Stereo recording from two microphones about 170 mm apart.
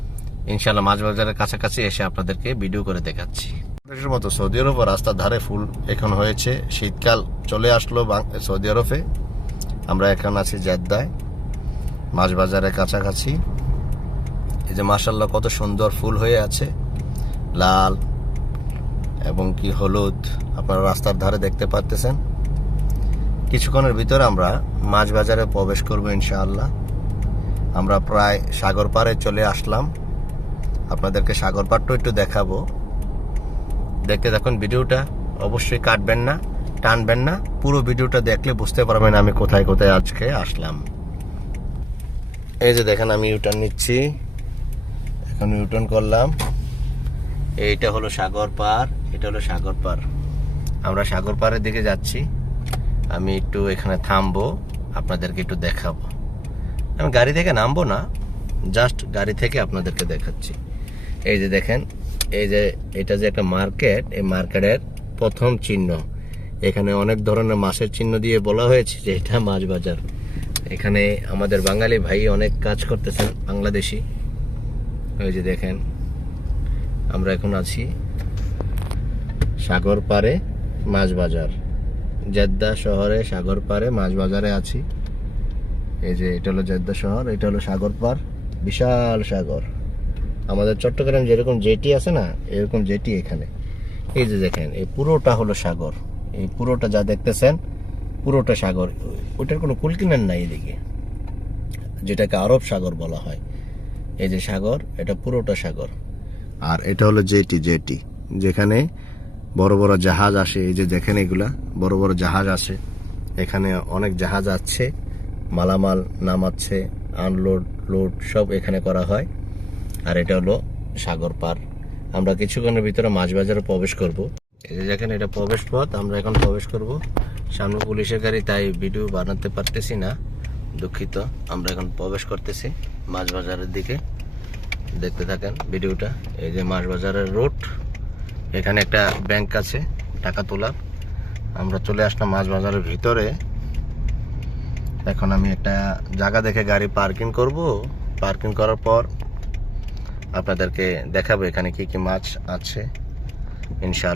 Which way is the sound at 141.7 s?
20° left (ahead or behind).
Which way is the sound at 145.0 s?
30° left (ahead or behind).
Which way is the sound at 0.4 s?
10° left (ahead or behind).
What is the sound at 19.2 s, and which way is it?
Speech, 30° left (ahead or behind).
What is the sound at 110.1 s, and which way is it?
Speech, 10° left (ahead or behind).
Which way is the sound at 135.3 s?
5° left (ahead or behind).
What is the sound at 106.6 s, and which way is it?
Speech, 25° left (ahead or behind).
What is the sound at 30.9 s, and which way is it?
Speech, 20° left (ahead or behind).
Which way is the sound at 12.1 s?
25° left (ahead or behind).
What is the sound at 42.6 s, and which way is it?
Speech, 20° left (ahead or behind).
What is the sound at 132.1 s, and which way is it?
Speech, 5° left (ahead or behind).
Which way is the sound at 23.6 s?
25° left (ahead or behind).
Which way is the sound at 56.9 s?
Centre (ahead or behind).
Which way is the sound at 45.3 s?
40° left (ahead or behind).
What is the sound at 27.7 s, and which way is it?
Speech, 25° left (ahead or behind).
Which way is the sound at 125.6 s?
15° right (ahead or behind).